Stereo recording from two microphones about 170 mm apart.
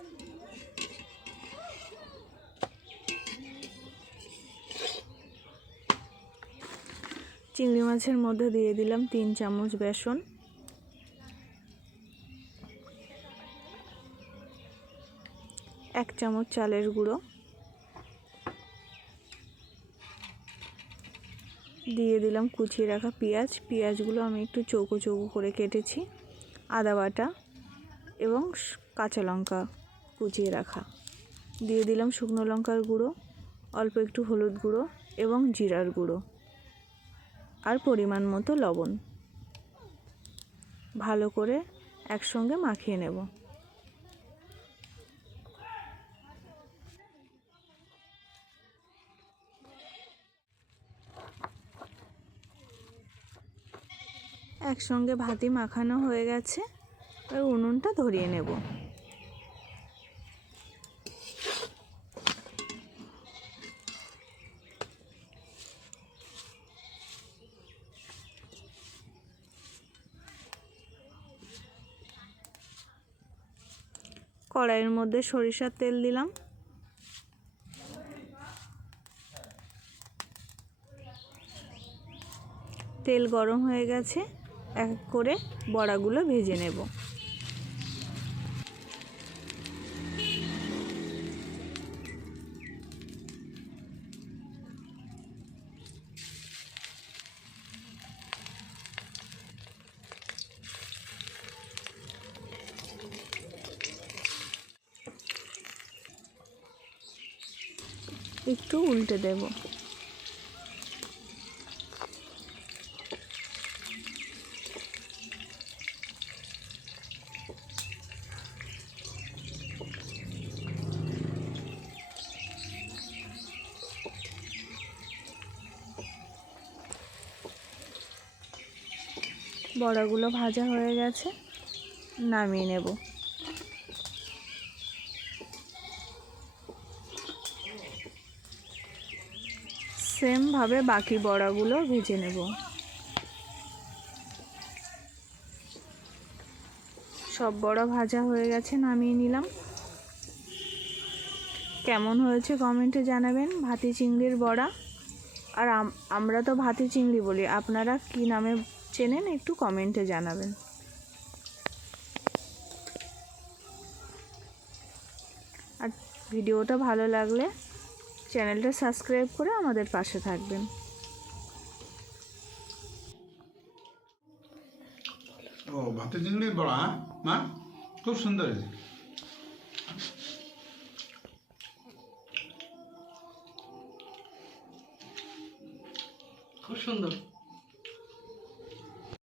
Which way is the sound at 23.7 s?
10° right (ahead or behind).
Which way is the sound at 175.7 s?
10° right (ahead or behind).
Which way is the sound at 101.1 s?
Centre (ahead or behind).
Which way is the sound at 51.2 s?
5° left (ahead or behind).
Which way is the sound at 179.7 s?
5° right (ahead or behind).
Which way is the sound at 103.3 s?
Centre (ahead or behind).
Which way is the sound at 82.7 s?
15° right (ahead or behind).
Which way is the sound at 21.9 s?
10° right (ahead or behind).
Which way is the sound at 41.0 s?
10° right (ahead or behind).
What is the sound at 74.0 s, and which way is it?
Speech, 15° right (ahead or behind).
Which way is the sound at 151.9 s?
5° right (ahead or behind).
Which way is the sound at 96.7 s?
Centre (ahead or behind).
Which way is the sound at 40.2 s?
10° right (ahead or behind).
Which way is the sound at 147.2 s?
5° right (ahead or behind).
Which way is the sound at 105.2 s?
5° left (ahead or behind).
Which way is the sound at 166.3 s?
5° right (ahead or behind).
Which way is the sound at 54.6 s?
20° right (ahead or behind).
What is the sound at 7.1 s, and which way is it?
Speech, 10° right (ahead or behind).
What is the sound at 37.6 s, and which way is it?
Speech, 10° right (ahead or behind).